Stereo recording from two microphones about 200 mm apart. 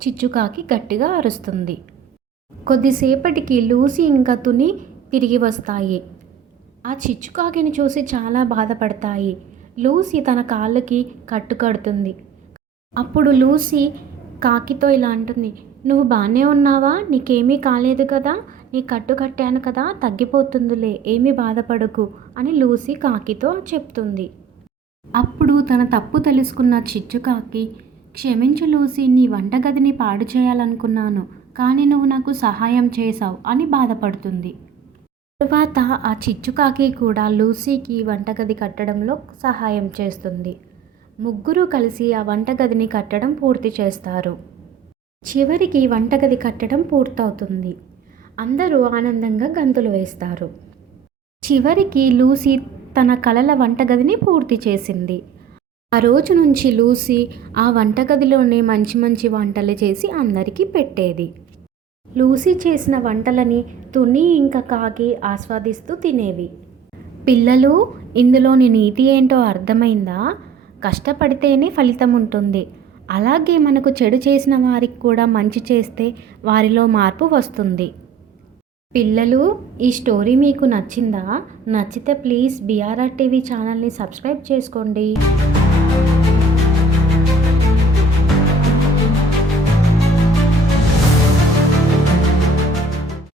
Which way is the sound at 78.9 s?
45° right (ahead or behind).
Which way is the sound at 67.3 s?
50° right (ahead or behind).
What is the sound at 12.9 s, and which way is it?
A woman's voice, 50° right (ahead or behind).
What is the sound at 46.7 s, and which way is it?
A woman's voice, 45° right (ahead or behind).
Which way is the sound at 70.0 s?
50° right (ahead or behind).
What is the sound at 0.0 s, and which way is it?
A woman's voice, 45° right (ahead or behind).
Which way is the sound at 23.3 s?
40° right (ahead or behind).